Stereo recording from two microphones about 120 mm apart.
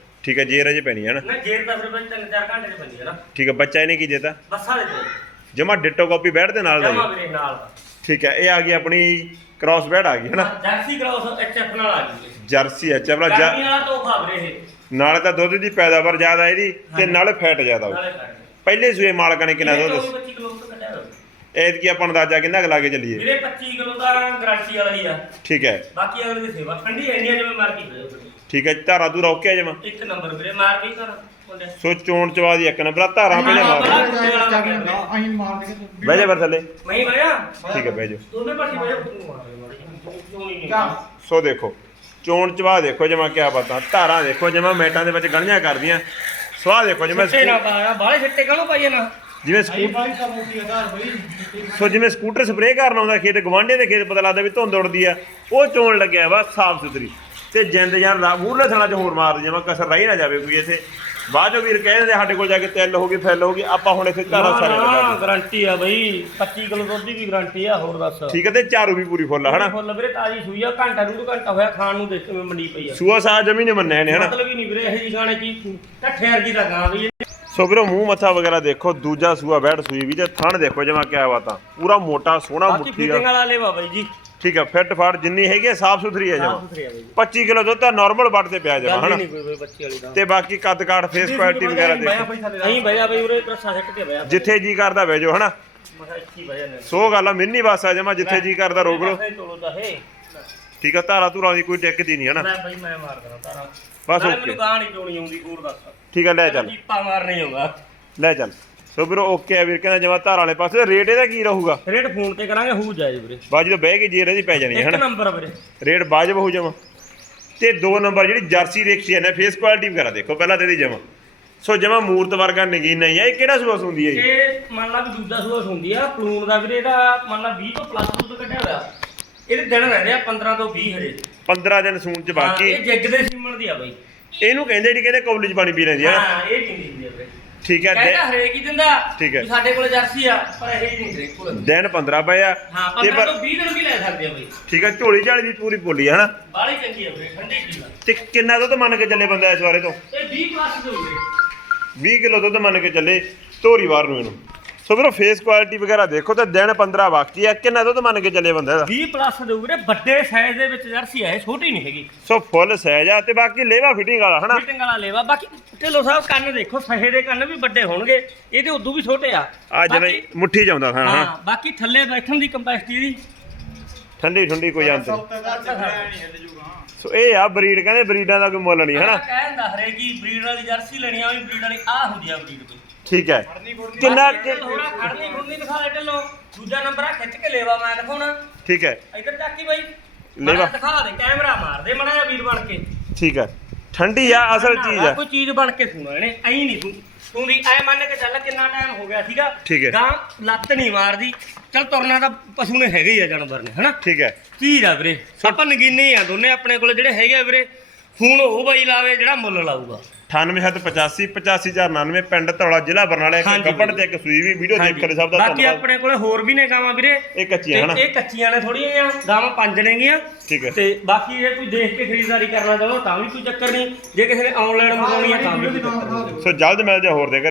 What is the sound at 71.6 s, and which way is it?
A man's voice, 5° left (ahead or behind).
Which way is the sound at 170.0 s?
5° right (ahead or behind).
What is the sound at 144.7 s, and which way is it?
A man's voice, 15° right (ahead or behind).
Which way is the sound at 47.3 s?
90° right.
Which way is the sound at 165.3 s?
20° left (ahead or behind).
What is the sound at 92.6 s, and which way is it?
Speech, 30° left (ahead or behind).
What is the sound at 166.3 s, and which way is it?
Speech, 5° left (ahead or behind).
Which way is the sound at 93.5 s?
60° left (ahead or behind).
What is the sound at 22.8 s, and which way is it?
A man's voice, 5° right (ahead or behind).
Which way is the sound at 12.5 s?
10° right (ahead or behind).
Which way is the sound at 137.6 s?
10° right (ahead or behind).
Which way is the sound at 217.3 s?
10° left (ahead or behind).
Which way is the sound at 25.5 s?
10° right (ahead or behind).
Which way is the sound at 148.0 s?
10° right (ahead or behind).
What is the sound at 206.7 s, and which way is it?
A man's voice, 90° right.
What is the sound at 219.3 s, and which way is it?
A man's voice, 85° right.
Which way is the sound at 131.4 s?
10° right (ahead or behind).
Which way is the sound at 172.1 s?
60° left (ahead or behind).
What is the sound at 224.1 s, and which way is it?
A man's voice, 30° left (ahead or behind).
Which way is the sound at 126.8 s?
55° left (ahead or behind).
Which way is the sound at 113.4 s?
10° right (ahead or behind).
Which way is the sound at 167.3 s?
10° left (ahead or behind).